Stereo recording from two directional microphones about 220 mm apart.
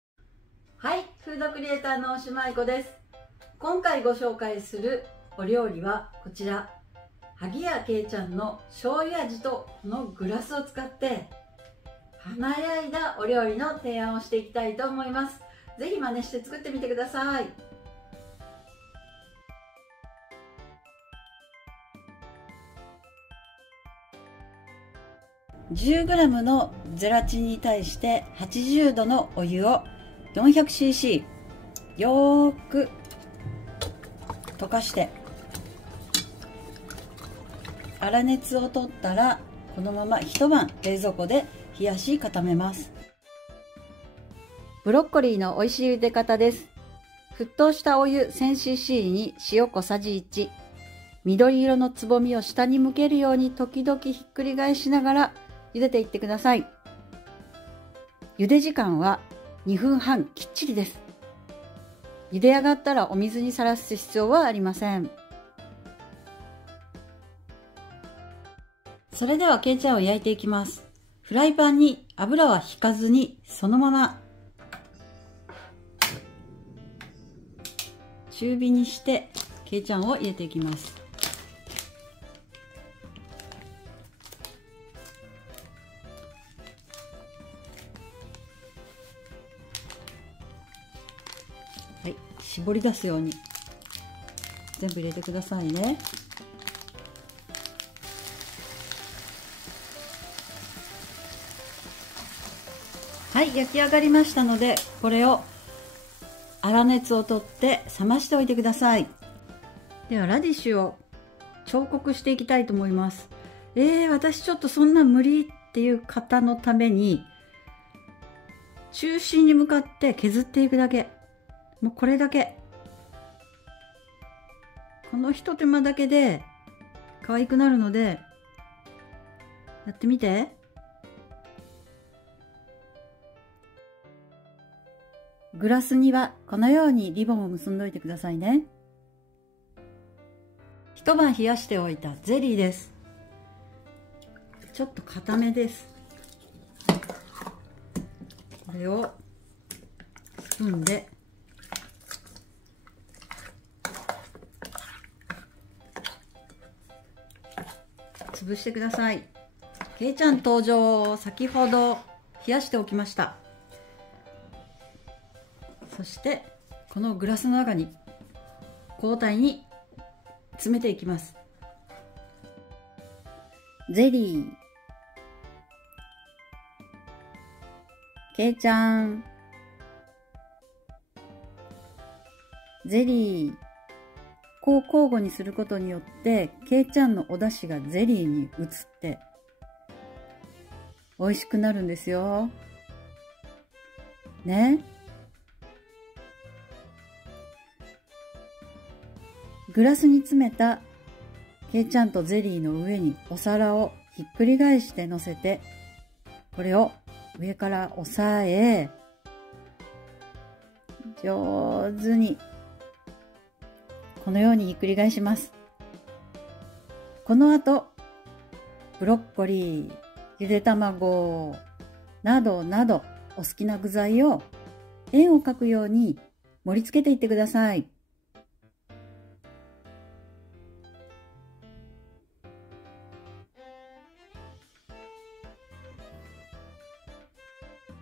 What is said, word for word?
はい、フードクリエイターの大島愛子です。今回ご紹介するお料理はこちら、萩谷けいちゃんの醤油味とこのグラスを使って華やいだお料理の提案をしていきたいと思います。ぜひ真似して作ってみてください。じゅうグラム のゼラチンに対してはちじゅうどのお湯を よんひゃくシーシー よーく溶かして粗熱を取ったら、このまま一晩冷蔵庫で冷やし固めます。ブロッコリーの美味しい茹で方です。沸騰したお湯 せんシーシー に塩小さじいち、緑色のつぼみを下に向けるように時々ひっくり返しながら茹でていってください。茹で時間はにふんはんきっちりです。茹で上がったらお水にさらす必要はありません。それではけいちゃんを焼いていきます。フライパンに油は引かずにそのまま中火にしてけいちゃんを入れていきます。はい、絞り出すように全部入れてくださいね。はい、焼き上がりましたので、これを粗熱を取って冷ましておいてください。ではラディッシュを彫刻していきたいと思います。えー、私ちょっとそんな無理っていう方のために中心に向かって削っていくだけ、もうこれだけ、このひと手間だけで可愛くなるのでやってみて。グラスにはこのようにリボンを結んでおいてくださいね。一晩冷やしておいたゼリーです。ちょっと固めです。これをスプーンで潰してください。けいちゃん登場。先ほど冷やしておきました。そしてこのグラスの中に交代に詰めていきます。ゼリー、けいちゃん、ゼリー、こう交互にすることによってけいちゃんのお出汁がゼリーに移って美味しくなるんですよね。グラスに詰めたけいちゃんとゼリーの上にお皿をひっくり返して乗せて、これを上から押さえ、上手にこのようにひっくり返します。この後ブロッコリー、ゆで卵などなどお好きな具材を円を描くように盛り付けていってください。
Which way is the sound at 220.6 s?
15° right (ahead or behind).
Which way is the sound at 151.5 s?
5° left (ahead or behind).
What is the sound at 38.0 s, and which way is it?
A woman's voice, 30° left (ahead or behind).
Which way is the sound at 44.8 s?
Centre (ahead or behind).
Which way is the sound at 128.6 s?
Centre (ahead or behind).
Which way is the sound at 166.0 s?
50° left (ahead or behind).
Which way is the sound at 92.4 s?
30° left (ahead or behind).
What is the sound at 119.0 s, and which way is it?
Speech, 55° left (ahead or behind).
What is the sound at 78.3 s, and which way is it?
Speech, 25° left (ahead or behind).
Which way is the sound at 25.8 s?
30° left (ahead or behind).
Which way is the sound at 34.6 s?
30° left (ahead or behind).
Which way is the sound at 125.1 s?
55° left (ahead or behind).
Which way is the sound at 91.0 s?
20° left (ahead or behind).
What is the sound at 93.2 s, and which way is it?
Music, 20° left (ahead or behind).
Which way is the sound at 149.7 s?
10° left (ahead or behind).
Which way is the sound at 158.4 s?
55° left (ahead or behind).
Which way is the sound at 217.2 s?
15° right (ahead or behind).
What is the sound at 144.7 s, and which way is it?
Speech, 55° left (ahead or behind).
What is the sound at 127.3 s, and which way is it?
Speech, 55° left (ahead or behind).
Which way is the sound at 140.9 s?
35° left (ahead or behind).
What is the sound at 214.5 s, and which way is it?
Speech, 20° right (ahead or behind).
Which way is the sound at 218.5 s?
Centre (ahead or behind).